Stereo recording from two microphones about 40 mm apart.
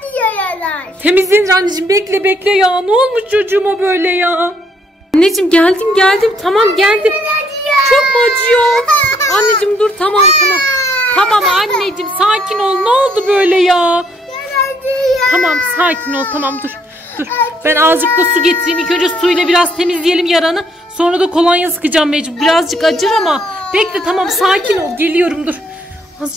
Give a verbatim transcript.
Yayalar. Temizlenir anneciğim, bekle bekle ya. Ne olmuş çocuğuma böyle ya? Anneciğim geldim geldim. Tamam geldim. Çok mu acıyor? Anneciğim dur, tamam tamam. Tamam anneciğim sakin ol. Ne oldu böyle ya? Tamam sakin ol, tamam dur. Dur. Ben azıcık da su getireyim. İlk önce suyla biraz temizleyelim yaranı. Sonra da kolonya sıkacağım mecbur. Birazcık acır ama. Bekle, tamam sakin ol. Geliyorum dur.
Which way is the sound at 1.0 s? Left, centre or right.
Right.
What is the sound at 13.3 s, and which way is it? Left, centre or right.
Music, right.